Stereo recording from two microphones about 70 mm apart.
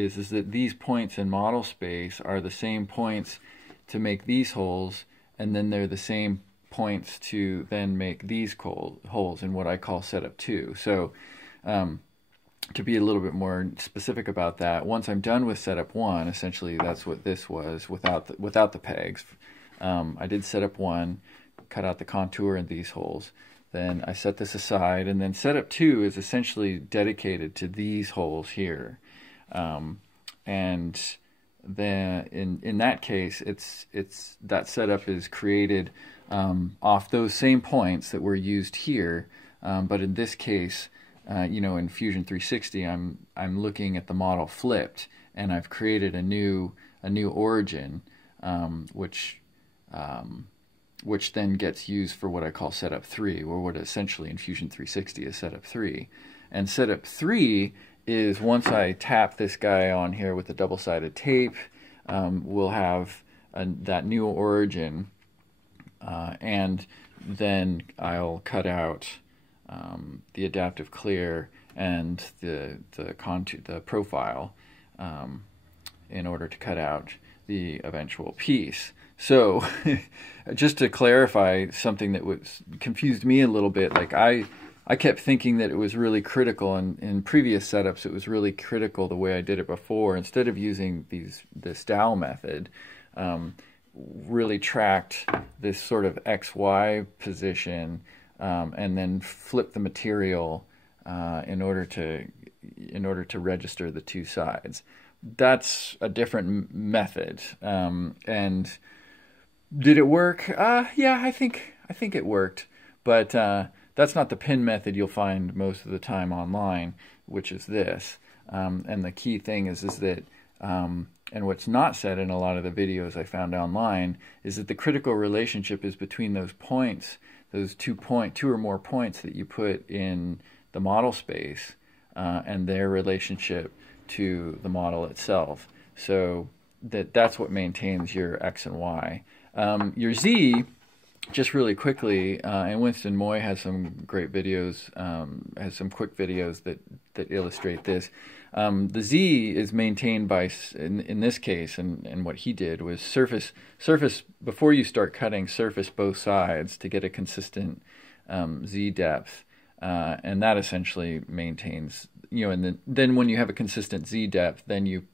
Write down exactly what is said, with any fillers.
is, is that these points in model space are the same points to make these holes, and then they're the same points to then make these holes in what I call setup two. So um, to be a little bit more specific about that, once I'm done with setup one, essentially that's what this was without the, without the pegs. Um, I did setup one, cut out the contour in these holes. Then I set this aside, and then setup two is essentially dedicated to these holes here. Um, and then in in that case, it's it's that setup is created um, off those same points that were used here. Um, but in this case, uh, you know, in Fusion three sixty, I'm I'm looking at the model flipped, and I've created a new a new origin, um, which um, which then gets used for what I call setup three, or what essentially in Fusion three sixty is setup three. And setup three is once I tap this guy on here with the double-sided tape, um, we'll have a, that new origin, uh, and then I'll cut out um, the adaptive clear and the the contour, the profile, um, in order to cut out the eventual piece. So just to clarify something that was confused me a little bit, like I I kept thinking that it was really critical, and in previous setups it was really critical the way I did it before. Instead of using these this dowel method, um, really tracked this sort of X Y position, um, and then flip the material uh, in order to in order to register the two sides. That's a different method, um, and did it work? Uh, yeah, I think I think it worked, but uh, that's not the pin method you'll find most of the time online, which is this. Um, and the key thing is is that, um, and what's not said in a lot of the videos I found online, is that the critical relationship is between those points, those two point, two or more points that you put in the model space, uh, and their relationship to the model itself. So that that's what maintains your X and Y. Um, your Z, just really quickly, uh, and Winston Moy has some great videos, um, has some quick videos that, that illustrate this. Um, the Z is maintained by, in, in this case, and, and what he did was surface, surface, before you start cutting, surface both sides to get a consistent um, Z depth. Uh, and that essentially maintains, you know, and then, then when you have a consistent Z depth, then you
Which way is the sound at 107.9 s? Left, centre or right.
Left.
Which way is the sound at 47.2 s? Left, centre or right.
Left.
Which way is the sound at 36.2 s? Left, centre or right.
Left.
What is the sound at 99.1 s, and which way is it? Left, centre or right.
Speech, left.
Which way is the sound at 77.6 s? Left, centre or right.
Left.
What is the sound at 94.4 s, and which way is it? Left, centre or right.
Chopping, left.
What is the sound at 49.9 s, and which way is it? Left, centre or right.
Speech, left.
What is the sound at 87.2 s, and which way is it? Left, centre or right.
Speech, left.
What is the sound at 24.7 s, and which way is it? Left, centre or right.
Speech, left.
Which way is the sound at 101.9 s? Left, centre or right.
Left.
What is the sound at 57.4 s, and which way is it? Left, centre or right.
Speech, left.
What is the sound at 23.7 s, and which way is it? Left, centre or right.
Speech, left.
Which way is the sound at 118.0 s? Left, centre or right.
Left.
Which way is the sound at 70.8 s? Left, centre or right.
Left.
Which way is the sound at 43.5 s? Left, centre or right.
Left.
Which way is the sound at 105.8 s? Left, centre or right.
Centre.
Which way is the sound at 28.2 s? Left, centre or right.
Left.